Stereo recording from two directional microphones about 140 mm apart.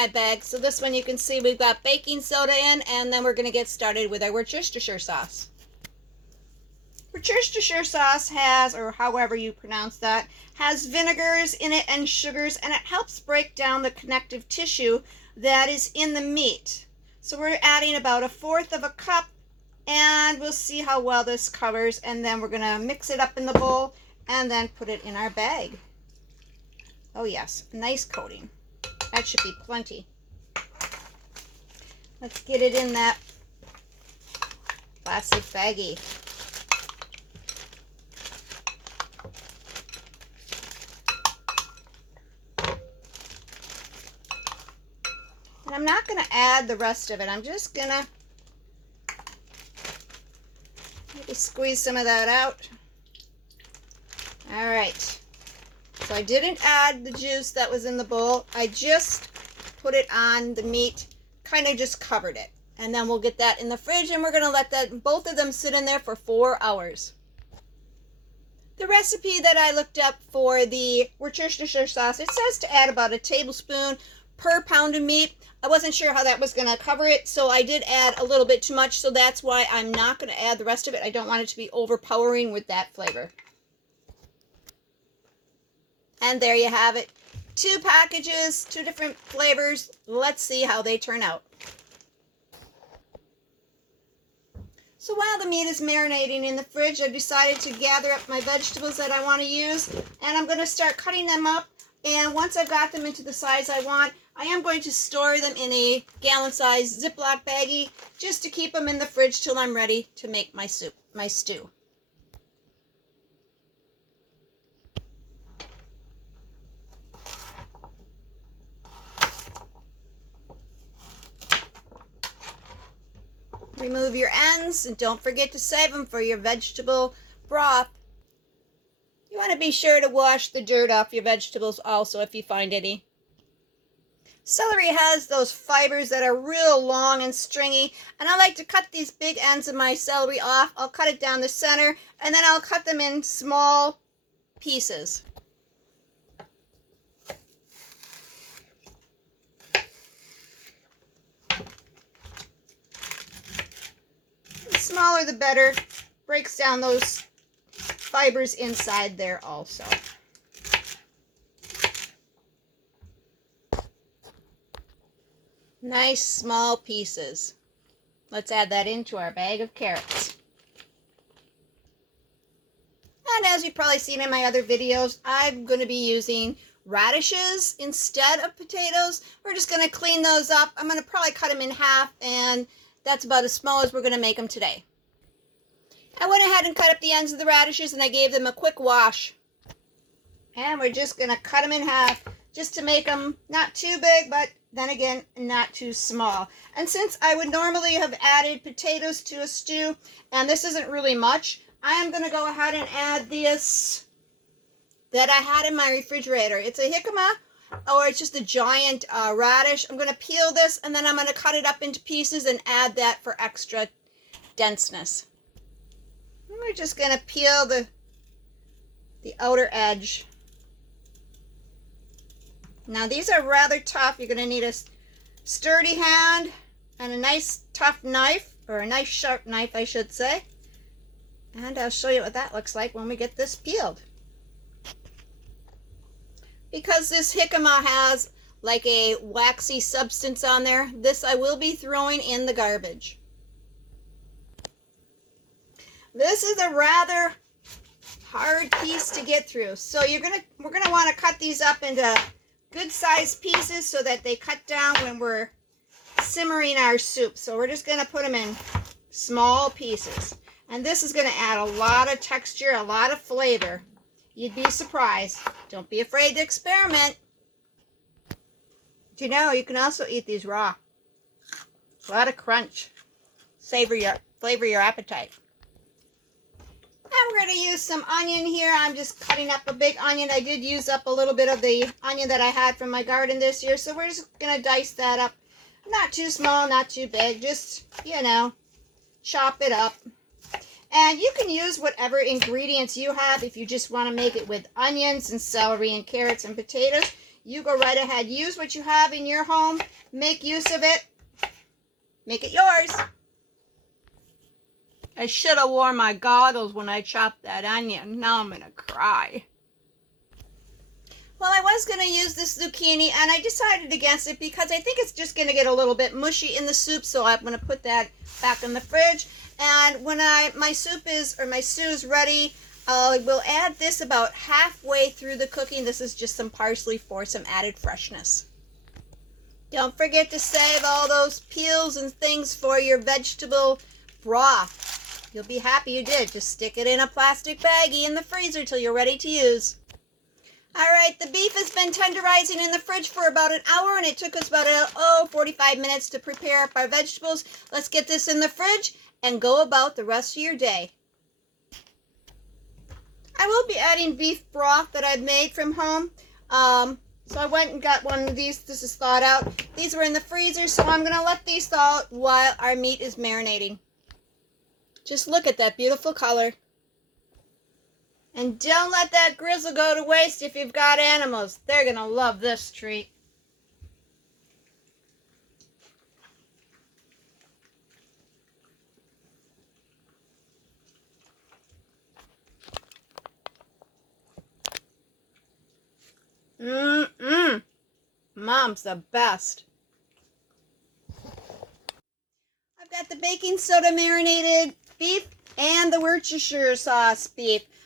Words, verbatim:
bag. So this one you can see we've got baking soda in, and then we're going to get started with our Worcestershire sauce. Worcestershire sauce has, or however you pronounce that, has vinegars in it and sugars, and it helps break down the connective tissue that is in the meat. So we're adding about a fourth of a cup, and we'll see how well this covers, and then we're going to mix it up in the bowl and then put it in our bag. Oh yes, nice coating. That should be plenty. Let's get it in that plastic baggie. And I'm not going to add the rest of it. I'm just going to maybe squeeze some of that out. All right. So I didn't add the juice that was in the bowl. I just put it on the meat, kind of just covered it. And then we'll get that in the fridge, and we're going to let that both of them sit in there for four hours. The recipe that I looked up for the Worcestershire sauce, it says to add about a tablespoon per pound of meat. I wasn't sure how that was going to cover it, so I did add a little bit too much, so that's why I'm not going to add the rest of it. I don't want it to be overpowering with that flavor. And there you have it. Two packages, two different flavors. Let's see how they turn out. So while the meat is marinating in the fridge, I decided to gather up my vegetables that I want to use, and I'm going to start cutting them up. And once I've got them into the size I want, I am going to store them in a gallon-sized Ziploc baggie just to keep them in the fridge till I'm ready to make my soup, my stew. Remove your ends, and don't forget to save them for your vegetable broth. You want to be sure to wash the dirt off your vegetables also if you find any. Celery has those fibers that are real long and stringy, and I like to cut these big ends of my celery off. I'll cut it down the center, and then I'll cut them in small pieces. The smaller the better. Breaks down those fibers inside there also. Nice small pieces. Let's add that into our bag of carrots. And as you've probably seen in my other videos, I'm going to be using radishes instead of potatoes. We're just going to clean those up. I'm going to probably cut them in half, and that's about as small as we're going to make them today. I went ahead and cut up the ends of the radishes, and I gave them a quick wash. And we're just going to cut them in half just to make them not too big, but then again, not too small. And since I would normally have added potatoes to a stew, and this isn't really much, I am going to go ahead and add this that I had in my refrigerator. It's a jicama, or it's just a giant uh, radish. I'm going to peel this, and then I'm going to cut it up into pieces and add that for extra denseness. And we're just going to peel the, the outer edge. Now these are rather tough. You're going to need a sturdy hand and a nice tough knife, or a nice sharp knife, I should say. And I'll show you what that looks like when we get this peeled. Because this jicama has like a waxy substance on there, this I will be throwing in the garbage. This is a rather hard piece to get through. So you're gonna we're gonna want to cut these up into good sized pieces so that they cut down when we're simmering our soup. So we're just gonna put them in small pieces. And this is gonna add a lot of texture, a lot of flavor. You'd be surprised. Don't be afraid to experiment. Do you know, you can also eat these raw. A lot of crunch. Savor your, flavor your appetite. And we're going to use some onion here. I'm just cutting up a big onion. I did use up a little bit of the onion that I had from my garden this year. So we're just going to dice that up. Not too small, not too big. Just, you know, chop it up. And you can use whatever ingredients you have. If you just want to make it with onions and celery and carrots and potatoes, you go right ahead. Use what you have in your home. Make use of it. Make it yours. I should have worn my goggles when I chopped that onion. Now I'm going to cry. Well, I was going to use this zucchini, and I decided against it because I think it's just going to get a little bit mushy in the soup, so I'm going to put that back in the fridge. And when I my soup is, or my stew is ready, I will add this about halfway through the cooking. This is just some parsley for some added freshness. Don't forget to save all those peels and things for your vegetable broth. You'll be happy you did. Just stick it in a plastic baggie in the freezer till you're ready to use. All right, the beef has been tenderizing in the fridge for about an hour, and it took us about, a, oh, forty-five minutes to prepare up our vegetables. Let's get this in the fridge and go about the rest of your day. I will be adding beef broth that I've made from home. Um, so I went and got one of these. This is thawed out. These were in the freezer, so I'm going to let these thaw out while our meat is marinating. Just look at that beautiful color. And don't let that grizzle go to waste if you've got animals. They're going to love this treat. Mm-mm. Mom's the best. I've got the baking soda marinated beef and the Worcestershire sauce beef.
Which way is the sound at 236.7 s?
35° right (ahead or behind).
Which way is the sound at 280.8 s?
20° right (ahead or behind).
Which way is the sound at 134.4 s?
20° right (ahead or behind).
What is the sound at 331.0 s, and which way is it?
A woman's voice, 20° right (ahead or behind).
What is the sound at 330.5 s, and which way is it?
Music, 30° right (ahead or behind).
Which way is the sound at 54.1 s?
5° right (ahead or behind).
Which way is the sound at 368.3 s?
20° left (ahead or behind).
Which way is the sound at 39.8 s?
5° left (ahead or behind).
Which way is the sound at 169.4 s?
5° right (ahead or behind).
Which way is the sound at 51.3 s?
20° right (ahead or behind).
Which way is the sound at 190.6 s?
25° right (ahead or behind).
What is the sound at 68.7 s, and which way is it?
A woman's voice, 35° right (ahead or behind).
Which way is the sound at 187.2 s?
35° right (ahead or behind).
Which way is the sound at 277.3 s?
30° right (ahead or behind).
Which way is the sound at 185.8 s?
35° right (ahead or behind).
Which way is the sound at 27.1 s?
15° right (ahead or behind).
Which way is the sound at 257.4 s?
15° right (ahead or behind).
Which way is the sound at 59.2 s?
10° right (ahead or behind).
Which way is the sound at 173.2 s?
25° right (ahead or behind).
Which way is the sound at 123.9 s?
25° right (ahead or behind).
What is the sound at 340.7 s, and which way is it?
A woman's voice, 25° right (ahead or behind).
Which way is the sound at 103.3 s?
35° right (ahead or behind).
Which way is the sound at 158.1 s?
15° right (ahead or behind).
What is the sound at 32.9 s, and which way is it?
A woman's voice, 25° right (ahead or behind).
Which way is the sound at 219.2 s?
25° right (ahead or behind).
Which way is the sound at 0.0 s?
35° right (ahead or behind).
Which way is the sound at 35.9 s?
5° left (ahead or behind).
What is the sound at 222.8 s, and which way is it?
Speech, 20° right (ahead or behind).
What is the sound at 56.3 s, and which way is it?
Speech, 25° right (ahead or behind).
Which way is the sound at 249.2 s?
25° right (ahead or behind).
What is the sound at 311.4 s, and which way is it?
A woman's voice, 25° right (ahead or behind).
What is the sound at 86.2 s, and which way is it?
Speech, 25° right (ahead or behind).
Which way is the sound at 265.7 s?
20° right (ahead or behind).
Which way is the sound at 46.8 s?
25° right (ahead or behind).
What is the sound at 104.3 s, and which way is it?
Speech, 10° right (ahead or behind).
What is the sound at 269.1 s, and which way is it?
A woman's voice, 15° right (ahead or behind).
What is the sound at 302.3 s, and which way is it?
Speech, 25° right (ahead or behind).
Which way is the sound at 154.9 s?
15° right (ahead or behind).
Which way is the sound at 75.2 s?
40° right (ahead or behind).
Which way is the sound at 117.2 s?
Centre (ahead or behind).